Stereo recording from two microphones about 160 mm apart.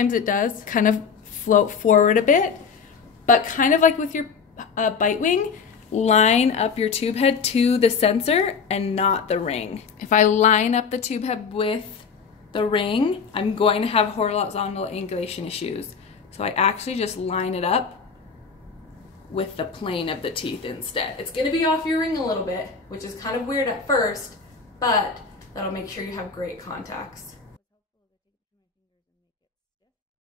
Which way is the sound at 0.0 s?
55° left (ahead or behind).